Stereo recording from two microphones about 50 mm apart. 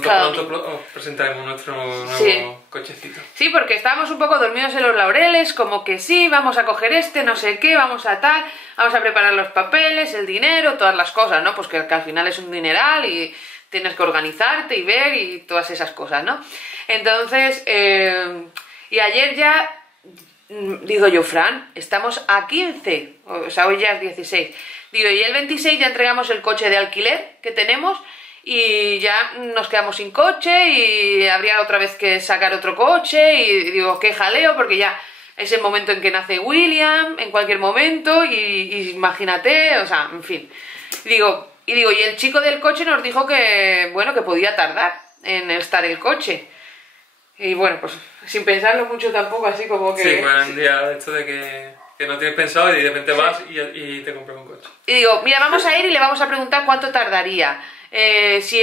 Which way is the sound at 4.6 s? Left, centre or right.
Right.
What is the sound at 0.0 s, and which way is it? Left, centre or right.
Speech, right.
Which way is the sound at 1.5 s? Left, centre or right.
Centre.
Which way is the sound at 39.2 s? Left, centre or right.
Right.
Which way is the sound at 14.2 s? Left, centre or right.
Right.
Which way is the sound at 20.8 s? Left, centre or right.
Right.